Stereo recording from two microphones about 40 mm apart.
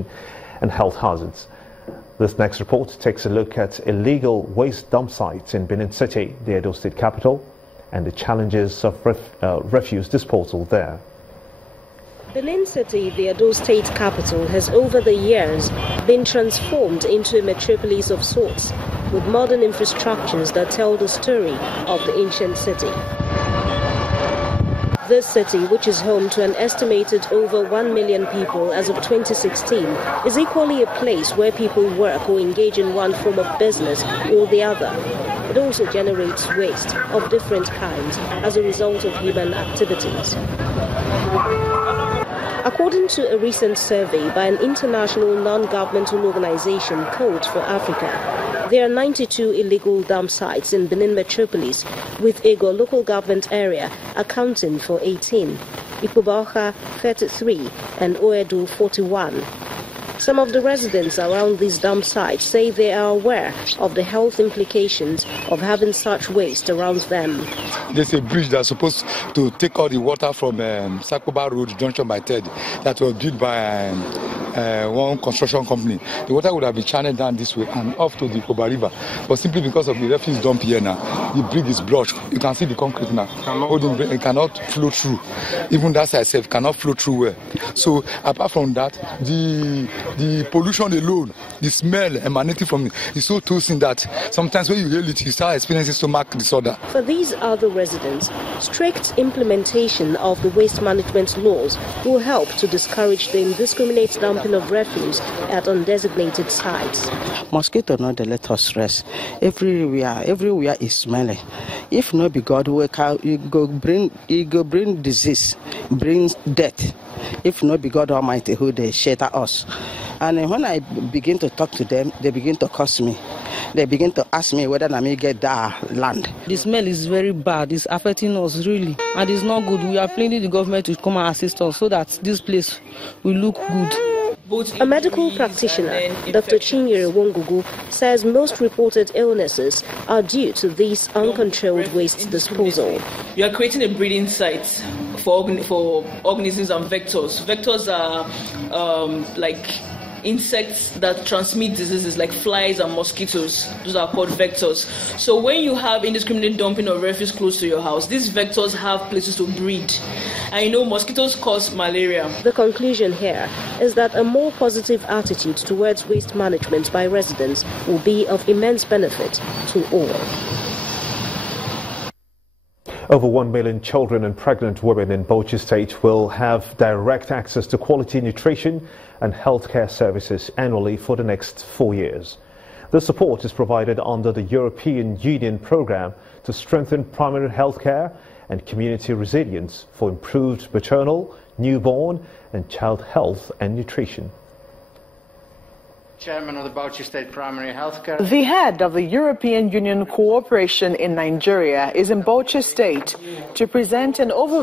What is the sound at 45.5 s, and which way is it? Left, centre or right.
Speech, left.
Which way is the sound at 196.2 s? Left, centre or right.
Left.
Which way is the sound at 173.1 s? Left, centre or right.
Left.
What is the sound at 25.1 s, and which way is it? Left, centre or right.
Speech, left.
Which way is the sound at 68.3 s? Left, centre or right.
Left.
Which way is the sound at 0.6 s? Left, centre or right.
Left.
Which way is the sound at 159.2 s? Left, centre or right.
Left.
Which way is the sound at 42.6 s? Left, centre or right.
Left.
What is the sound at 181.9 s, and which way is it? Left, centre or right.
A man's voice, left.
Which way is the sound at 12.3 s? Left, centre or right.
Left.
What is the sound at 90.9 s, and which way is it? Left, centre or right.
Speech, left.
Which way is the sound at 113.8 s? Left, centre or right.
Left.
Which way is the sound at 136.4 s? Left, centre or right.
Left.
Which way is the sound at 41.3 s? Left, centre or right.
Left.